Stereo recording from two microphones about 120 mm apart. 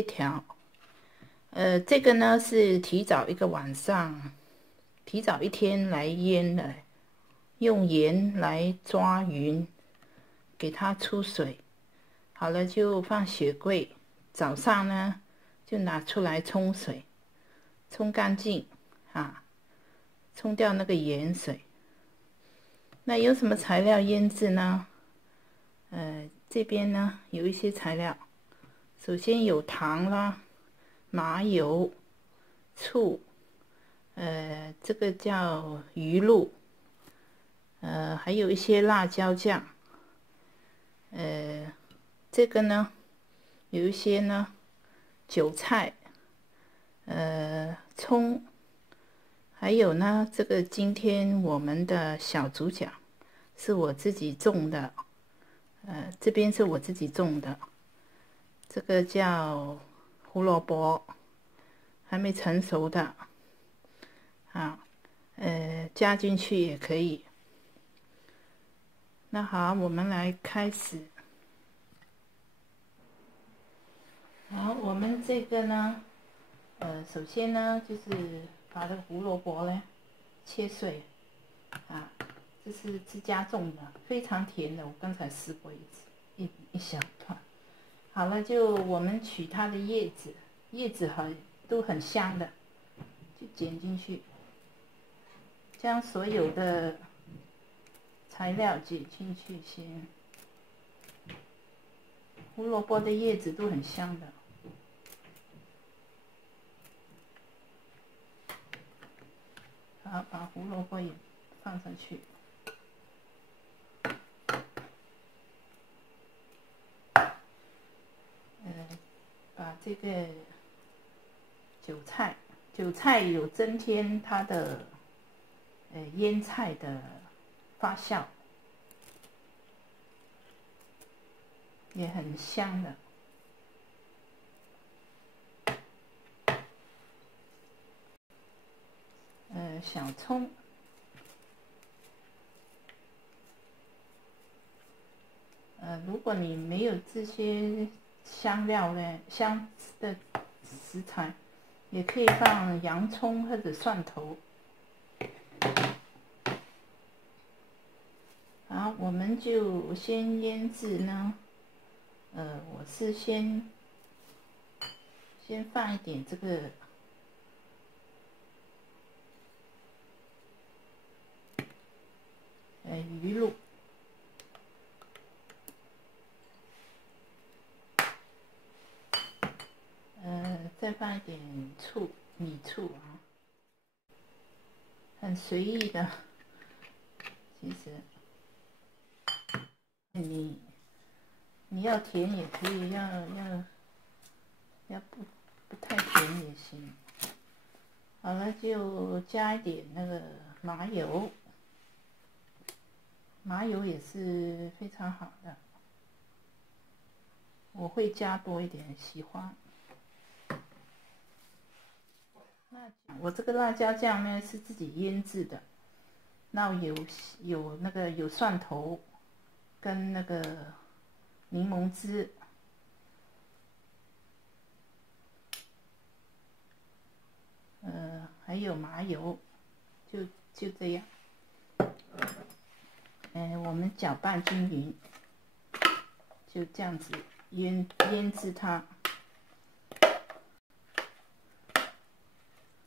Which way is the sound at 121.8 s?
30° left (ahead or behind).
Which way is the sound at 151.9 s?
30° left (ahead or behind).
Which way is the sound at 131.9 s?
25° left (ahead or behind).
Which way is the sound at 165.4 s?
35° left (ahead or behind).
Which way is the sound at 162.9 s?
35° left (ahead or behind).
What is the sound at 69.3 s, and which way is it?
Speech, 5° left (ahead or behind).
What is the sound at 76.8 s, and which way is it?
A woman's voice, 35° left (ahead or behind).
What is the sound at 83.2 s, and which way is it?
A woman's voice, 35° left (ahead or behind).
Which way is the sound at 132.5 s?
25° left (ahead or behind).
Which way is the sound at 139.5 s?
30° left (ahead or behind).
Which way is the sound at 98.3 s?
35° left (ahead or behind).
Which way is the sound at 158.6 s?
40° left (ahead or behind).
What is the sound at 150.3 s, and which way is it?
Chopping, 5° right (ahead or behind).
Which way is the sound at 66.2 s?
Centre (ahead or behind).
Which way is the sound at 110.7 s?
30° left (ahead or behind).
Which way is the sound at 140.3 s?
25° left (ahead or behind).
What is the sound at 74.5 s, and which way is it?
Speech, 50° left (ahead or behind).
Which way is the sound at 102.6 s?
35° left (ahead or behind).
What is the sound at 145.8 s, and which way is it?
A woman's voice, 30° left (ahead or behind).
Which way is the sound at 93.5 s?
30° left (ahead or behind).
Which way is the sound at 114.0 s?
Centre (ahead or behind).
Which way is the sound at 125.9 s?
25° left (ahead or behind).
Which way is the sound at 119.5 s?
35° left (ahead or behind).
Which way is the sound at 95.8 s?
25° left (ahead or behind).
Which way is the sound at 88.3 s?
40° left (ahead or behind).